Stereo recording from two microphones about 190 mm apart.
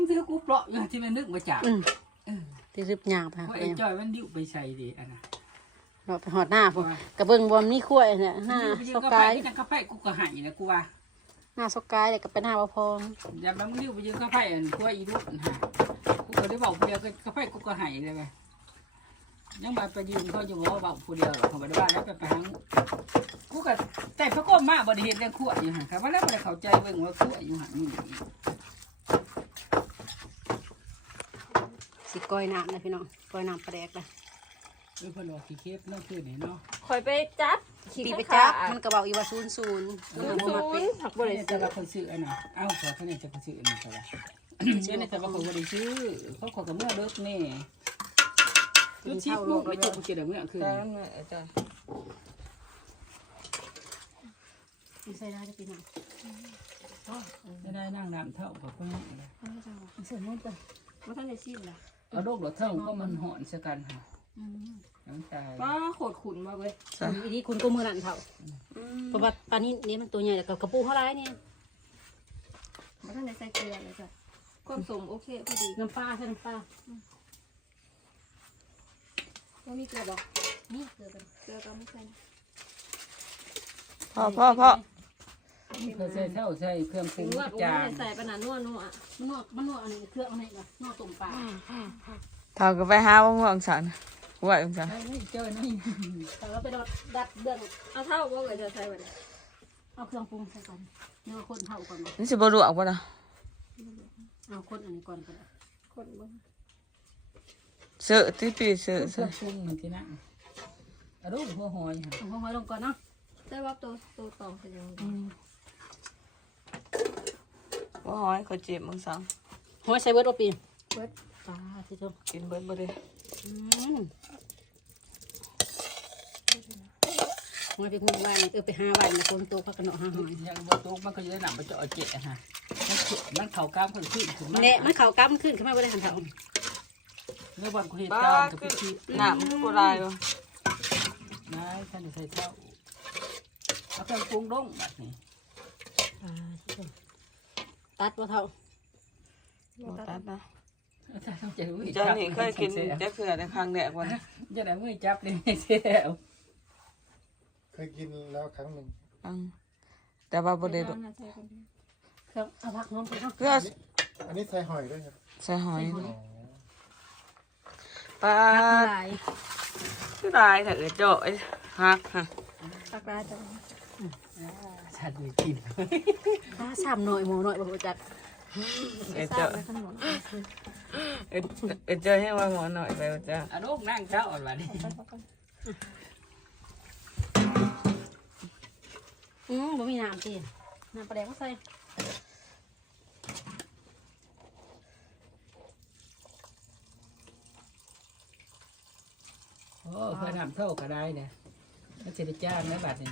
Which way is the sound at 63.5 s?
55° right (ahead or behind).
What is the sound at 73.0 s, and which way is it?
Speech, centre (ahead or behind).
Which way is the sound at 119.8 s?
25° left (ahead or behind).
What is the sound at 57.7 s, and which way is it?
Speech, 35° right (ahead or behind).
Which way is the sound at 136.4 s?
Centre (ahead or behind).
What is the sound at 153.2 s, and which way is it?
Speech, 15° right (ahead or behind).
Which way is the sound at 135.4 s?
40° left (ahead or behind).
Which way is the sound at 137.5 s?
30° right (ahead or behind).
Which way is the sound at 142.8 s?
Centre (ahead or behind).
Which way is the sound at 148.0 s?
25° left (ahead or behind).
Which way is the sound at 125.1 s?
Centre (ahead or behind).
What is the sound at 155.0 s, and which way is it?
Speech, 60° right (ahead or behind).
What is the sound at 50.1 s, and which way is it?
Speech, 45° right (ahead or behind).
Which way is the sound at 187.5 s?
60° right (ahead or behind).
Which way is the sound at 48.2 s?
5° right (ahead or behind).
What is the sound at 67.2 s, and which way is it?
Speech, 5° right (ahead or behind).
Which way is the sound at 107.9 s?
20° right (ahead or behind).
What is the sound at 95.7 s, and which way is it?
Speech, 20° right (ahead or behind).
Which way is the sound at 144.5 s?
35° right (ahead or behind).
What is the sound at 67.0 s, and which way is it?
Speech, 15° right (ahead or behind).